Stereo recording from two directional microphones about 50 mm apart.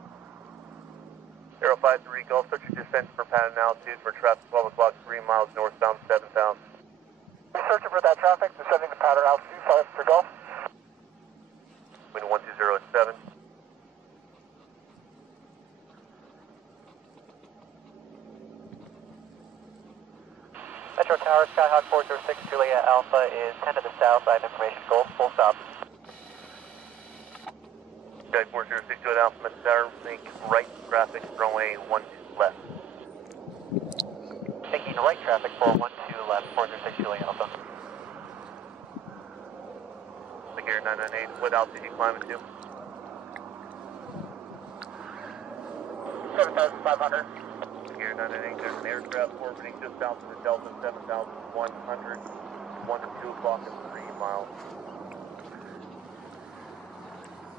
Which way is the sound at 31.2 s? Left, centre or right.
Centre.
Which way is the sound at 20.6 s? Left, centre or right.
Right.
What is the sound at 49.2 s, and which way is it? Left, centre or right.
Speech, right.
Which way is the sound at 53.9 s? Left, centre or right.
Right.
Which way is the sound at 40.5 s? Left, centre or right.
Right.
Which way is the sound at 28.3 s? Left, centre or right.
Right.